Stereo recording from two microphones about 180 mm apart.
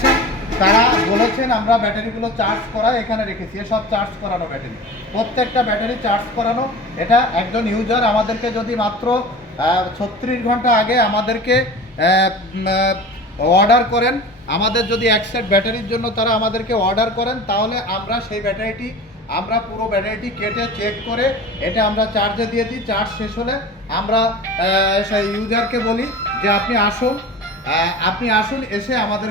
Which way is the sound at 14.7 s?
90° left.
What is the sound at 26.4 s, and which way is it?
Speech, 70° left (ahead or behind).